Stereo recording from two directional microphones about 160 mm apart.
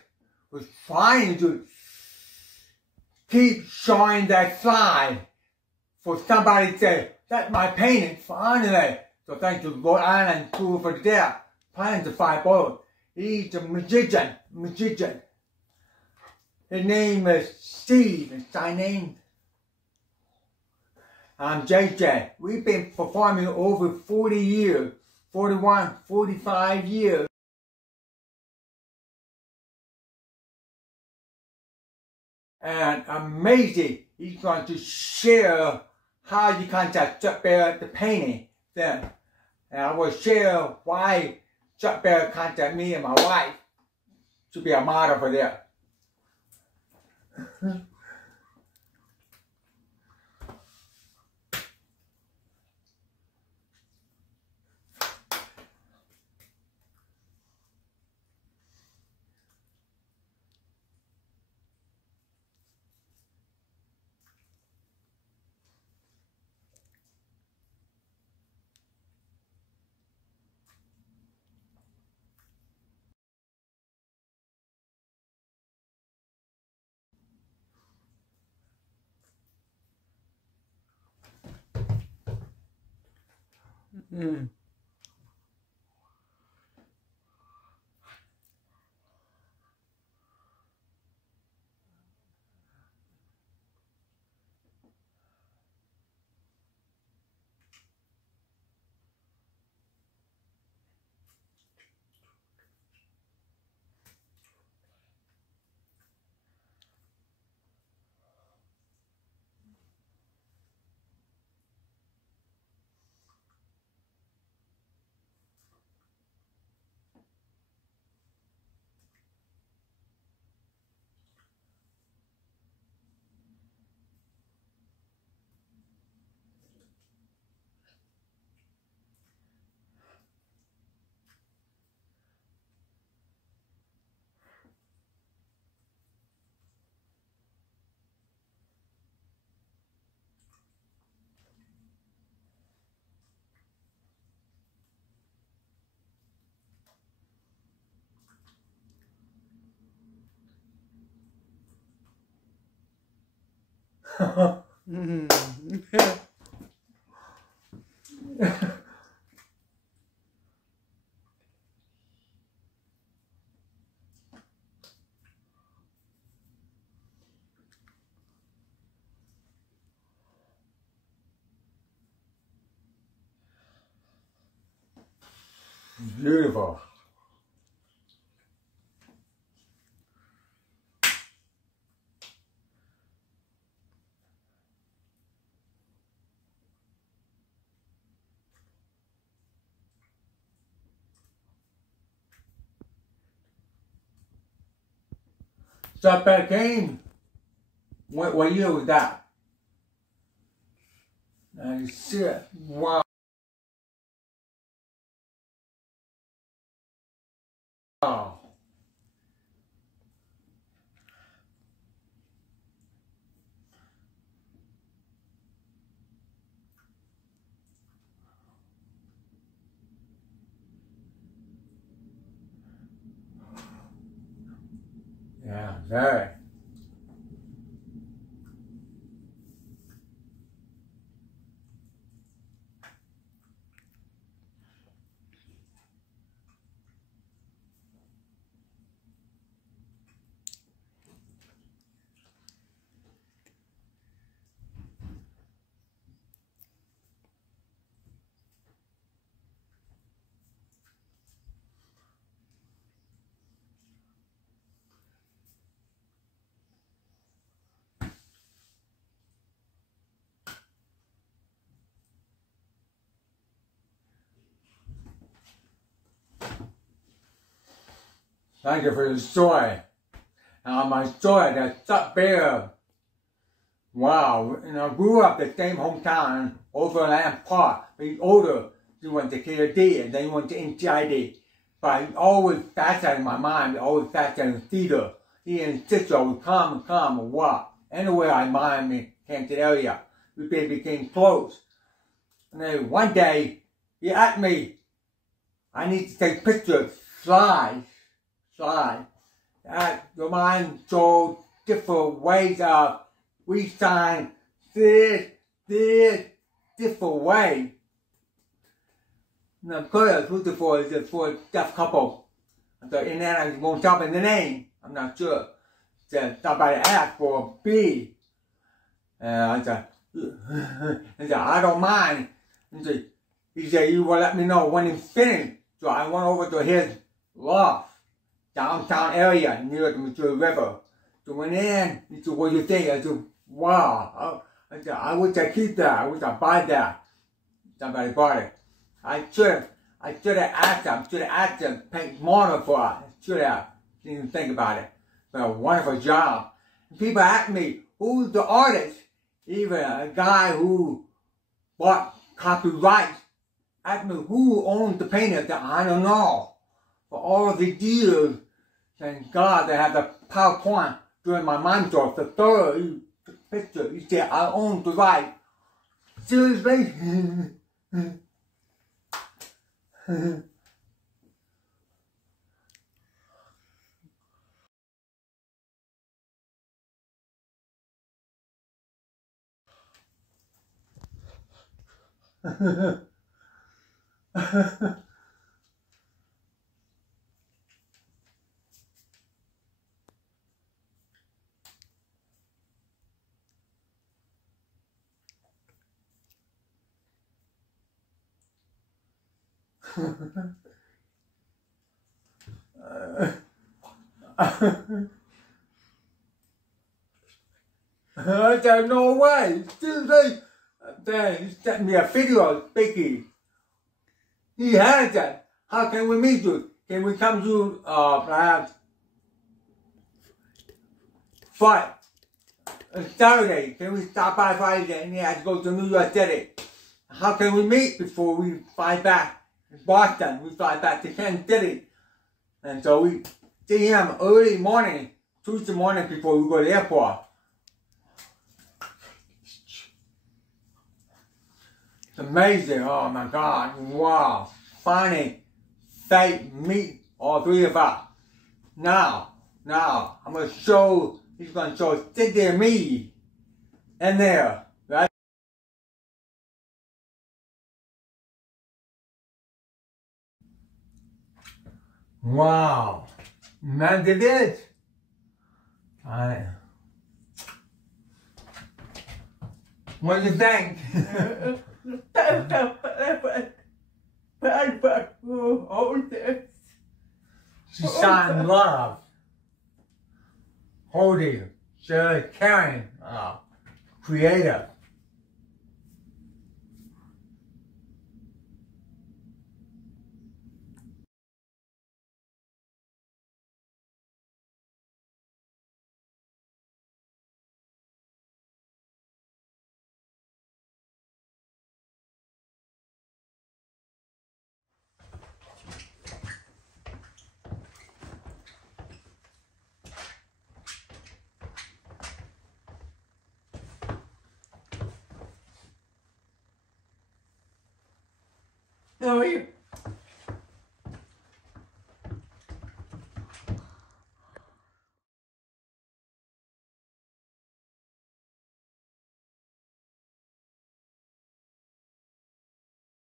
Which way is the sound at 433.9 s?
5° left (ahead or behind).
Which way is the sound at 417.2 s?
10° left (ahead or behind).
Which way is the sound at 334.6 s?
10° left (ahead or behind).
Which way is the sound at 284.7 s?
10° left (ahead or behind).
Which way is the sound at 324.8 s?
15° left (ahead or behind).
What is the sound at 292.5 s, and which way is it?
Speech, 20° left (ahead or behind).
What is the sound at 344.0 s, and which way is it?
Speech, 15° left (ahead or behind).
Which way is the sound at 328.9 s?
10° left (ahead or behind).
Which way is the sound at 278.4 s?
10° left (ahead or behind).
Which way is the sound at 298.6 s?
10° left (ahead or behind).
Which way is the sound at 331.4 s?
10° left (ahead or behind).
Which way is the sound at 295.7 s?
5° left (ahead or behind).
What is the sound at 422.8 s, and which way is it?
Speech, 15° left (ahead or behind).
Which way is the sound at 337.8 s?
10° left (ahead or behind).